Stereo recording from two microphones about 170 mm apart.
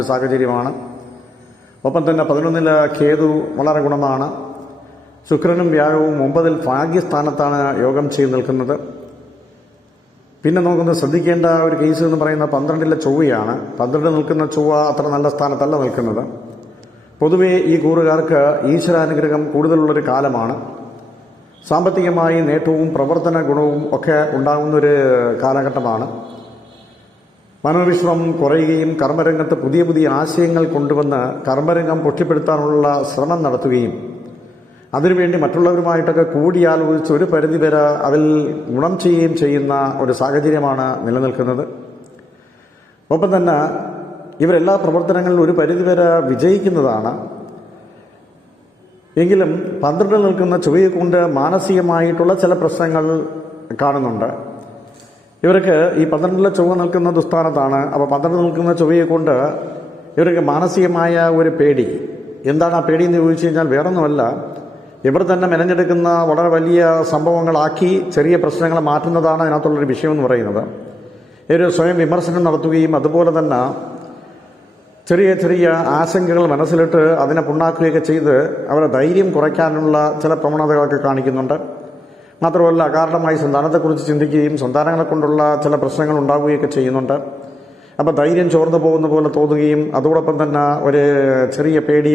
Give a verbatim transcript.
സാഹചര്യമാണ്. ഒപ്പം തന്നെ പതിനൊന്നില് കേതു വളരെ ഗുണമാണ്. ശുക്രനും വ്യാഴവും ഒമ്പതിൽ ഭാഗ്യസ്ഥാനത്താണ് യോഗം ചെയ്ത് നിൽക്കുന്നത്. പിന്നെ നമുക്കൊന്ന് ശ്രദ്ധിക്കേണ്ട ഒരു കേസ് എന്ന് പറയുന്നത് പന്ത്രണ്ടിലെ ചൊവ്വയാണ്. പന്ത്രണ്ട് നിൽക്കുന്ന ചൊവ്വ അത്ര നല്ല സ്ഥാനത്തല്ല നിൽക്കുന്നത്. പൊതുവെ ഈ കൂറുകാർക്ക് ഈശ്വരാനുഗ്രഹം കൂടുതലുള്ളൊരു കാലമാണ്. സാമ്പത്തികമായി നേട്ടവും പ്രവർത്തന ഗുണവും ഒക്കെ ഉണ്ടാകുന്നൊരു കാലഘട്ടമാണ്. മനോവിശ്വം കുറയുകയും കർമ്മരംഗത്ത് പുതിയ പുതിയ ആശയങ്ങൾ കൊണ്ടുവന്ന് കർമ്മരംഗം പൊട്ടിപ്പെടുത്താനുള്ള ശ്രമം നടത്തുകയും അതിനുവേണ്ടി മറ്റുള്ളവരുമായിട്ടൊക്കെ കൂടിയാലോചിച്ച് ഒരു പരിധിവരെ അതിൽ ഗുണം ചെയ്യുകയും ചെയ്യുന്ന ഒരു സാഹചര്യമാണ് നിലനിൽക്കുന്നത്. ഒപ്പം തന്നെ ഇവരെല്ലാ പ്രവർത്തനങ്ങളിലും ഒരു പരിധിവരെ വിജയിക്കുന്നതാണ്. എങ്കിലും പന്ത്രണ്ടിൽ നിൽക്കുന്ന ചൊവ്വയെ കൊണ്ട് മാനസികമായിട്ടുള്ള ചില പ്രശ്നങ്ങൾ കാണുന്നുണ്ട്. ഇവർക്ക് ഈ പന്ത്രണ്ടിലെ ചൊവ്വ നിൽക്കുന്ന ദുസ്ഥാനത്താണ്. അപ്പോൾ പന്ത്രണ്ടിൽ നിൽക്കുന്ന ചൊവ്വയെ കൊണ്ട് ഇവർക്ക് മാനസികമായ ഒരു പേടി. എന്താണ് ആ പേടി എന്ന് ചോദിച്ചു കഴിഞ്ഞാൽ വേറൊന്നുമല്ല, ഇവർ തന്നെ മെനഞ്ഞെടുക്കുന്ന വളരെ വലിയ സംഭവങ്ങളാക്കി ചെറിയ പ്രശ്നങ്ങളെ മാറ്റുന്നതാണ് അതിനകത്തുള്ളൊരു വിഷയമെന്ന് പറയുന്നത്. ഒരു സ്വയം വിമർശനം നടത്തുകയും അതുപോലെ തന്നെ ചെറിയ ചെറിയ ആശങ്കകൾ മനസ്സിലിട്ട് അതിനെ പുണ്ണാക്കുകയൊക്കെ ചെയ്ത് അവരെ ധൈര്യം കുറയ്ക്കാനുള്ള ചില പ്രവണതകളൊക്കെ കാണിക്കുന്നുണ്ട്. മാത്രമല്ല അകാരണമായി സന്താനത്തെക്കുറിച്ച് ചിന്തിക്കുകയും സന്താനങ്ങളെ കൊണ്ടുള്ള ചില പ്രശ്നങ്ങൾ ഉണ്ടാവുകയൊക്കെ ചെയ്യുന്നുണ്ട്. അപ്പോൾ ധൈര്യം ചോർന്നു പോകുന്ന പോലെ തോന്നുകയും അതോടൊപ്പം തന്നെ ഒരു ചെറിയ പേടി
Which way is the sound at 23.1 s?
20° left (ahead or behind).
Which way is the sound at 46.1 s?
15° left (ahead or behind).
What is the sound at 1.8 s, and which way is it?
A man's voice, 15° left (ahead or behind).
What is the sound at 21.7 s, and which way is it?
A man's voice, 20° left (ahead or behind).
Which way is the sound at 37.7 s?
25° left (ahead or behind).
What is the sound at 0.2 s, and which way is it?
A man's voice, 10° left (ahead or behind).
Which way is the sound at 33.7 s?
15° left (ahead or behind).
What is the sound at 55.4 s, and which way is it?
A man's voice, 10° left (ahead or behind).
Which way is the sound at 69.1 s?
Centre (ahead or behind).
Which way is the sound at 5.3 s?
15° left (ahead or behind).